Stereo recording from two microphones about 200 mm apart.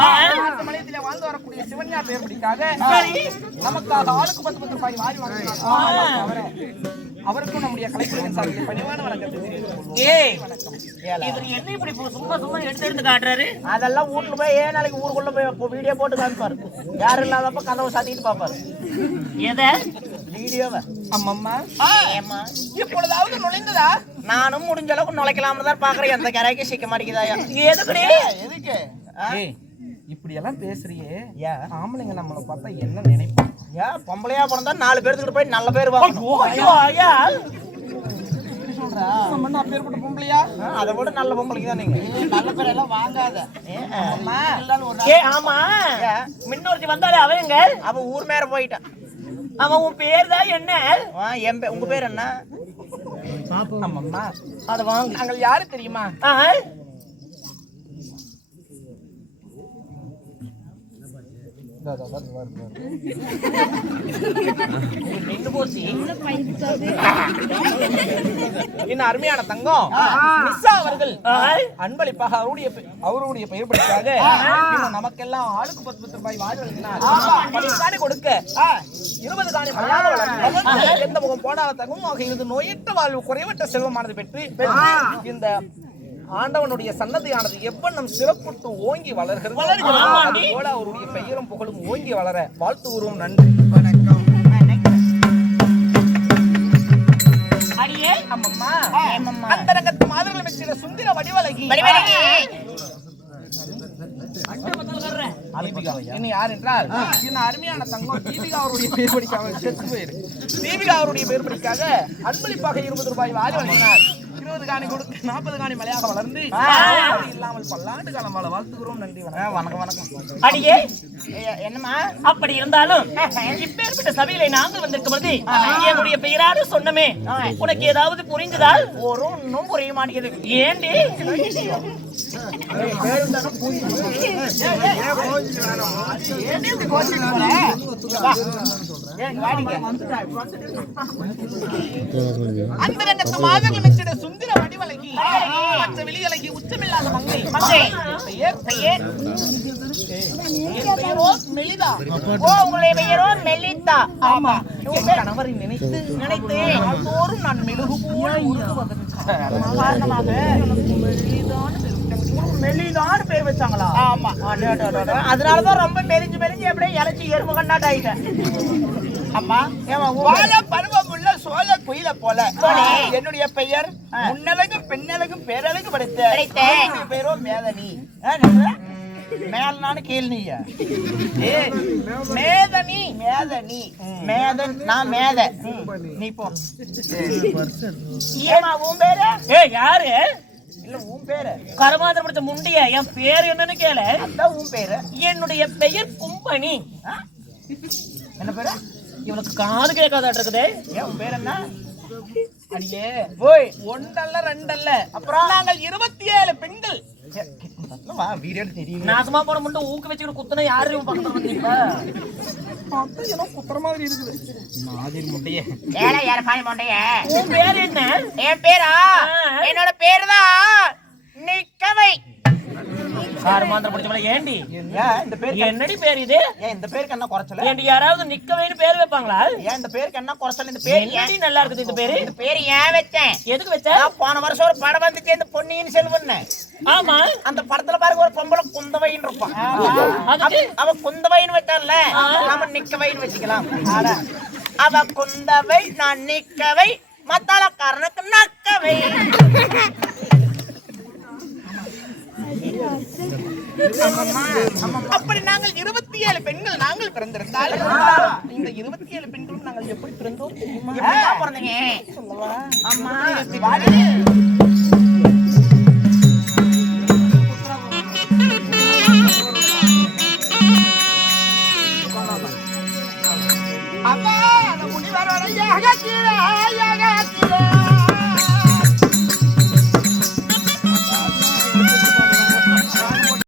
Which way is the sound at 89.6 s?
15° right (ahead or behind).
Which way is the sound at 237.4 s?
15° right (ahead or behind).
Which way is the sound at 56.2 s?
15° left (ahead or behind).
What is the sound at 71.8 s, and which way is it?
A man's voice, 10° right (ahead or behind).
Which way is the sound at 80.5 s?
15° right (ahead or behind).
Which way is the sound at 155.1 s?
Centre (ahead or behind).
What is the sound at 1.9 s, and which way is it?
Speech, 5° right (ahead or behind).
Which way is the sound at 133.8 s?
35° left (ahead or behind).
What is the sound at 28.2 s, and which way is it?
Speech, 20° right (ahead or behind).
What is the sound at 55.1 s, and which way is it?
Speech, 10° right (ahead or behind).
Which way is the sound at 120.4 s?
15° left (ahead or behind).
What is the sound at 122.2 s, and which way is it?
A woman's voice, 10° left (ahead or behind).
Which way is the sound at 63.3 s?
40° left (ahead or behind).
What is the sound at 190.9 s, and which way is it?
Speech, 5° right (ahead or behind).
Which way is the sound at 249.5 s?
60° left (ahead or behind).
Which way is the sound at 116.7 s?
10° left (ahead or behind).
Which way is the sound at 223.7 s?
15° right (ahead or behind).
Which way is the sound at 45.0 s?
15° left (ahead or behind).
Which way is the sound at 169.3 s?
5° right (ahead or behind).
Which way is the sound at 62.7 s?
60° left (ahead or behind).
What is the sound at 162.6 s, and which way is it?
Speech, centre (ahead or behind).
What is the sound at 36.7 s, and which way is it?
Speech, 15° left (ahead or behind).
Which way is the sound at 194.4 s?
Centre (ahead or behind).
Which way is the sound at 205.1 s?
Centre (ahead or behind).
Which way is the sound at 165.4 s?
5° left (ahead or behind).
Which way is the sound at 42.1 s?
25° right (ahead or behind).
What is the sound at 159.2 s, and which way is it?
Speech, 15° right (ahead or behind).